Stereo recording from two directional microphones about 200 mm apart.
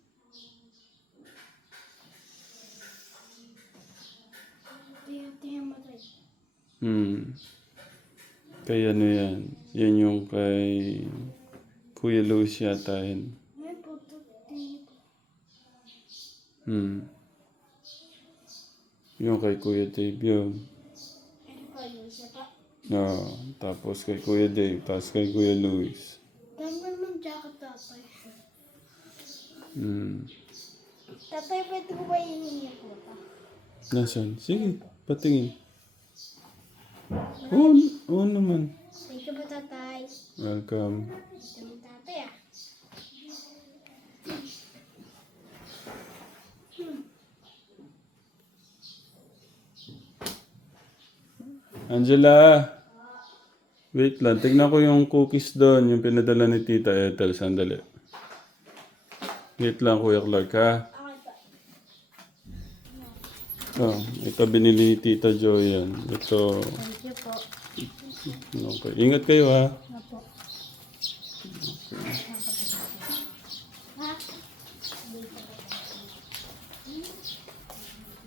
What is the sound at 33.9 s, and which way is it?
Speech, 25° left (ahead or behind).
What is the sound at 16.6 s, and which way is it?
Speech, 5° left (ahead or behind).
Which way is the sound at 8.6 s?
5° left (ahead or behind).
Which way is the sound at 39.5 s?
Centre (ahead or behind).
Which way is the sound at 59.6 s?
10° left (ahead or behind).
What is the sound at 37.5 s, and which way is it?
Speech, 20° left (ahead or behind).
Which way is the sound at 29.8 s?
15° left (ahead or behind).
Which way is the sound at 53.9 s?
15° left (ahead or behind).